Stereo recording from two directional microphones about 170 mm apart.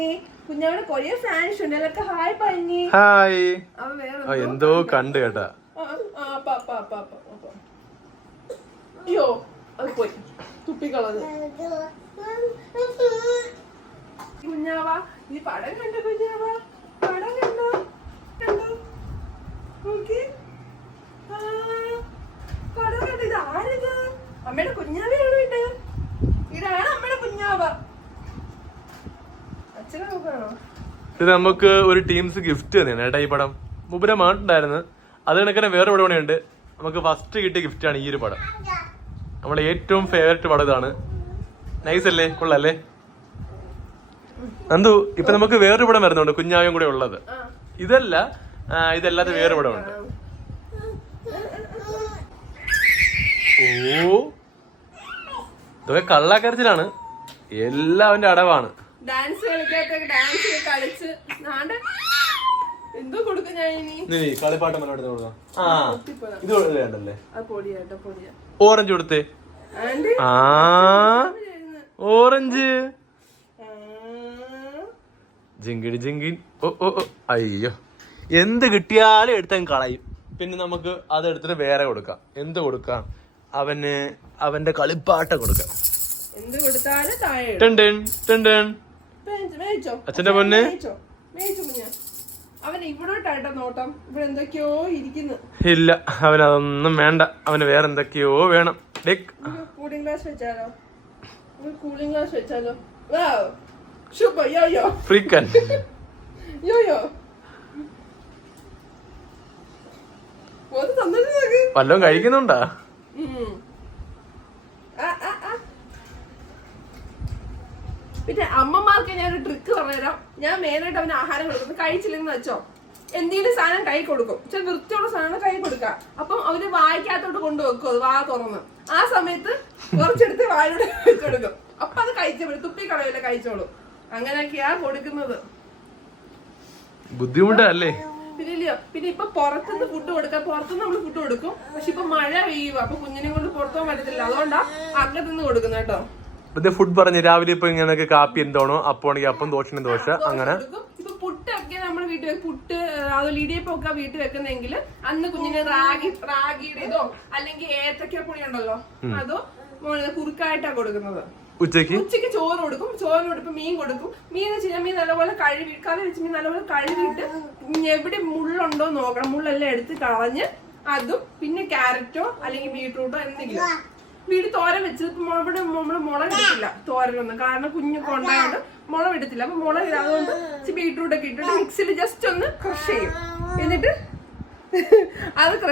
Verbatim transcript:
കുഞ്ഞാവിടെ Korea fans ഉണ്ട്. എല്ലാവർക്കും hi പറഞ്ഞു. ഹായ്. എന്തോ കണ്ടു കേട്ടാ. അയ്യോ അത് പോയി തുപ്പിക്കളത്. കുഞ്ഞാവാ നീ പടം കണ്ടോ? കുഞ്ഞാവാ പടം കണ്ടോ? കണ്ടോ? ഓക്കെ പടം കണ്ടോ? ഇത് ആരിത്? അമ്മയുടെ കുഞ്ഞാവയാണോ ഇത്? ഇതാണ് അമ്മയുടെ കുഞ്ഞാവ. അച്ഛനെ നോക്കാണോ? ഇത് നമുക്ക് ഒരു ടീംസ് ഗിഫ്റ്റ് തന്നെയാണ് ഏട്ടാ ഈ പടം. മുമ്പേ മാട്ടുണ്ടായിരുന്നു. അത് കണക്കന്നെ വേറെ പടം കൂടെ ഉണ്ട്. നമുക്ക് ഫസ്റ്റ് കിട്ടിയ ഗിഫ്റ്റ് ആണ് ഈ ഒരു പടം. നമ്മുടെ ഏറ്റവും ഫേവറേറ്റ് പടം ഇതാണ്. നൈസ് അല്ലേ? കൊള്ളാല്ലേ നന്ദു? ഇപ്പൊ നമുക്ക് വേറൊരു പടം വരുന്നുണ്ട് കുഞ്ഞാവയും കൂടെ ഉള്ളത്. ഇതല്ല, ഇതല്ലാത്ത വേറെ പടമുണ്ട്. ഓ ഇതൊക്കെ കള്ളക്കരച്ചിലാണ്. എല്ലാവന്റെ അടവാണ്. ഡാൻസ് കളിക്കാത്ത ഡാൻസ് കളിച്ച് എന്തോ കൊടുക്കും ഞാൻ ഇനി. കളിപ്പാട്ടം കൊടുക്കാം. ആ ഇത് വേണ്ടല്ലേ? ഓറഞ്ച് കൊടുത്തേ. ആ ഓറഞ്ച് ജിങ്കിടി ജിങ്കിൻ. ഓ ഓ അയ്യോ എന്ത് കിട്ടിയാലും എടുത്തങ്ങ് കളയും. പിന്നെ നമുക്ക് അത് എടുത്തിട്ട് വേറെ കൊടുക്കാം. എന്ത് കൊടുക്കാം? അവന് അവന്റെ കളിപ്പാട്ടം കൊടുക്കാം. എന്ത് കൊടുത്താലും അച്ഛന്റെ പൊന്നെ അവൻ ഇവിടോട്ടായിട്ടോ നോട്ടം. ഇവിടെ എന്തൊക്കെയോ ഇരിക്കുന്നു. ഇല്ല അവനതൊന്നും വേണ്ട. അവന് വേറെ എന്തൊക്കെയോ വേണം. കൂളിംഗ് ഗ്ലാസ് വെച്ചാലോ? കൂളിംഗ് ഗ്ലാസ് വെച്ചാലോ? ഫ്രീക്കൻ വല്ലതും കഴിക്കുന്നുണ്ടാ? പിന്നെ അമ്മമാർക്ക് ഞാനൊരു ട്രിക്ക് പറഞ്ഞുതരാം. ഞാൻ മെയിനായിട്ട് അവന് ആഹാരം കൊടുക്കും. കഴിച്ചില്ലെന്ന് വെച്ചോ എന്തെങ്കിലും സാധനം കൈ കൊടുക്കും. ചില വൃത്തിയുള്ള സാധനം കൈ കൊടുക്കാം. അപ്പം അവര് വായിക്കാത്തോട്ട് കൊണ്ടുവെക്കും. അത് വാ തുറന്ന് ആ സമയത്ത് കുറച്ചെടുത്ത് വായിലൂടെ വെച്ചെടുക്കും. അപ്പൊ അത് കഴിച്ചു തുപ്പി കളയില്ല, കഴിച്ചോളും. അങ്ങനെയൊക്കെയാ കൊടുക്കുന്നത്. ബുദ്ധിമുട്ടല്ലേ? പിന്നെയോ പിന്നെ ഇപ്പൊ പുറത്തുനിന്ന് ഫുഡ് കൊടുക്കാം. പുറത്തുനിന്ന് നമ്മള് ഫുഡ് കൊടുക്കും. പക്ഷെ ഇപ്പൊ മഴ പെയ്യുക. അപ്പൊ കുഞ്ഞിനെ കൊണ്ട് പുറത്തു പോകാൻ പറ്റത്തില്ല. അതുകൊണ്ടാ അകത്തുനിന്ന് കൊടുക്കുന്നത് കേട്ടോ. ഫുഡ് പറഞ്ഞ് രാവിലെ ഇപ്പൊ ഇങ്ങനെയൊക്കെ കാപ്പി എന്താണോ അപ്പോണെങ്കിൽ അപ്പം, ദോശനും ദോശ, അങ്ങനെ. ഇപ്പൊ പുട്ടൊക്കെ നമ്മൾ വീട്ടിൽ പുട്ട് അതുപോലെ ഇടിയപ്പൊക്കെ വീട്ടിൽ വെക്കുന്നെങ്കിൽ അന്ന് കുഞ്ഞിന് റാഗി റാഗിയുടെ ഇതോ അല്ലെങ്കിൽ ഏത്തക്ക പൊടി ഉണ്ടല്ലോ അതോ കുറുക്കായിട്ടാ കൊടുക്കുന്നത്. ഉച്ചക്ക് ഉച്ചക്ക് ചോറ് കൊടുക്കും. ചോറിന് കൊടുക്കും. മീൻ കൊടുക്കും. മീൻ വെച്ച് കഴിഞ്ഞാൽ മീൻ നല്ലപോലെ കഴുകി കറി വെച്ച് മീൻ നല്ലപോലെ കഴുകിയിട്ട് എവിടെ മുള്ളുണ്ടോ നോക്കണം. മുള്ളെല്ലാം എടുത്ത് കളഞ്ഞ് അതും പിന്നെ ക്യാരറ്റോ അല്ലെങ്കിൽ ബീട്രൂട്ടോ എന്തെങ്കിലും വീട് തോരൻ വെച്ച് ഇവിടെ നമ്മള് മുളക് എടുത്തില്ല തോരനൊന്നും. കാരണം കുഞ്ഞു കൊണ്ടായോണ്ട് മുളക് എടുത്തില്ല. അപ്പൊ മുളക് അതുകൊണ്ട് ബീട്രൂട്ട് ഒക്കെ ഇട്ടിട്ട് മിക്സിയിൽ ജസ്റ്റ് ഒന്ന് ക്രഷ് ചെയ്യും. എന്നിട്ട് അത്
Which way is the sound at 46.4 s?
10° left (ahead or behind).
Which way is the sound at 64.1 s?
40° left (ahead or behind).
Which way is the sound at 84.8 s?
30° left (ahead or behind).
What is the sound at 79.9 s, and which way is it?
A man's voice, 40° left (ahead or behind).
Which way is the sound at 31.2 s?
10° left (ahead or behind).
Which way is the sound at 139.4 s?
5° left (ahead or behind).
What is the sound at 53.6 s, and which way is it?
Speech, centre (ahead or behind).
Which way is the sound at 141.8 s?
Centre (ahead or behind).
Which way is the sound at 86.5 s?
65° left (ahead or behind).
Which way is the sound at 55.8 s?
10° left (ahead or behind).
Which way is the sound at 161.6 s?
15° left (ahead or behind).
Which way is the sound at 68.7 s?
10° left (ahead or behind).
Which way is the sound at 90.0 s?
5° left (ahead or behind).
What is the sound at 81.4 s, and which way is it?
Speech, 15° left (ahead or behind).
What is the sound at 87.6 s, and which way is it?
Speech, 5° left (ahead or behind).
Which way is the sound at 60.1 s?
Centre (ahead or behind).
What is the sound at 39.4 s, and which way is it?
Speech, 5° left (ahead or behind).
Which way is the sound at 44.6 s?
15° left (ahead or behind).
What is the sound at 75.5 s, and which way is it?
Speech, 10° left (ahead or behind).